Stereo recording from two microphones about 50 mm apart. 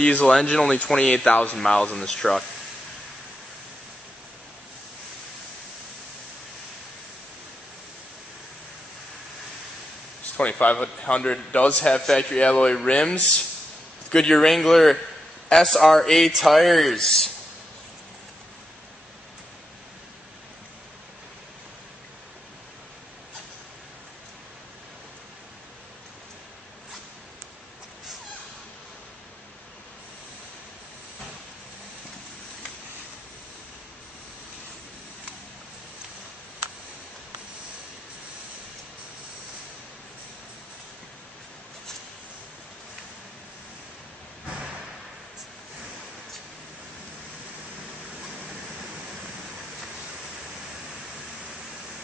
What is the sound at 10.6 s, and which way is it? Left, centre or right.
A man's voice, left.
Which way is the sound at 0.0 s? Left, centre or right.
Left.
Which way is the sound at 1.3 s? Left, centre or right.
Left.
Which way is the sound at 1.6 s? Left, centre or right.
Centre.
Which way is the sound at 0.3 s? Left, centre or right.
Centre.